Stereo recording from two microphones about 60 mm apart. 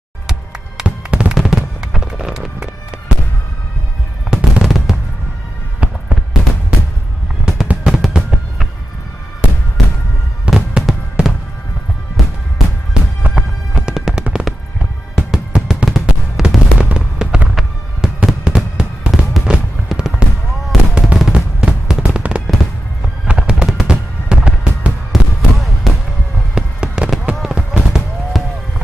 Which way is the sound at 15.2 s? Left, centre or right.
Centre.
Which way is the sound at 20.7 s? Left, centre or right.
Centre.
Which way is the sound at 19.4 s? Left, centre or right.
Centre.